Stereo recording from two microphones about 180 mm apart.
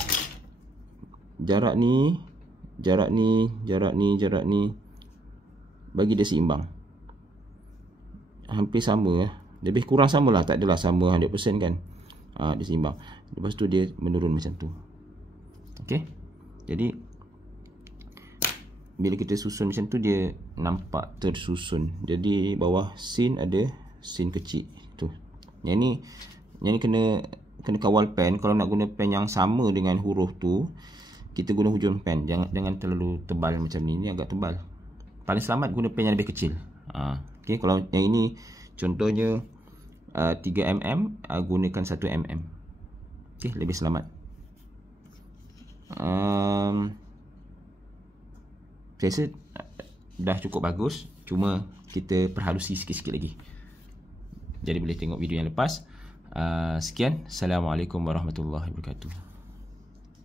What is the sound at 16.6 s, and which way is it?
Speech, 10° right (ahead or behind).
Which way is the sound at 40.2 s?
15° right (ahead or behind).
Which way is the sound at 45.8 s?
15° right (ahead or behind).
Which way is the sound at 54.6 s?
Centre (ahead or behind).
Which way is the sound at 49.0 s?
15° right (ahead or behind).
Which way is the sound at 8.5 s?
25° right (ahead or behind).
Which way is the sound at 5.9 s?
25° right (ahead or behind).